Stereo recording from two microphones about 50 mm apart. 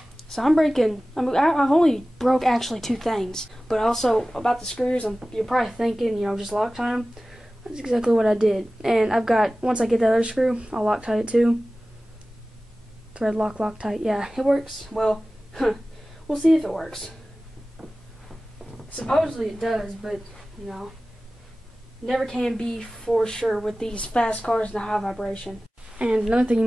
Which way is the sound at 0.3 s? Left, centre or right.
Centre.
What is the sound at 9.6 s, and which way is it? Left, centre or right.
A woman's voice, centre.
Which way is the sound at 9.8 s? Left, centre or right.
Centre.